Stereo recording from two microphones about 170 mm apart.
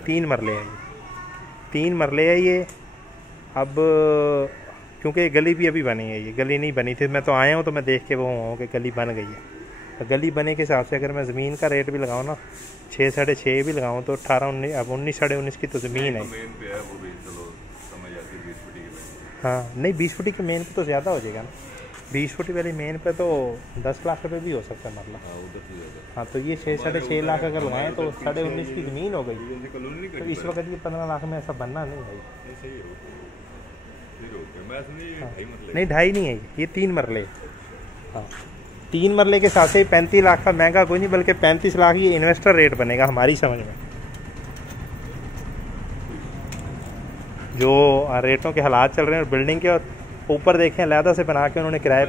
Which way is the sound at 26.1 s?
20° left (ahead or behind).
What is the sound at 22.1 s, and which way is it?
Speech, 10° left (ahead or behind).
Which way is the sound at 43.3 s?
35° left (ahead or behind).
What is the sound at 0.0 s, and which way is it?
A man's voice, 10° left (ahead or behind).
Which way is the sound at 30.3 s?
20° left (ahead or behind).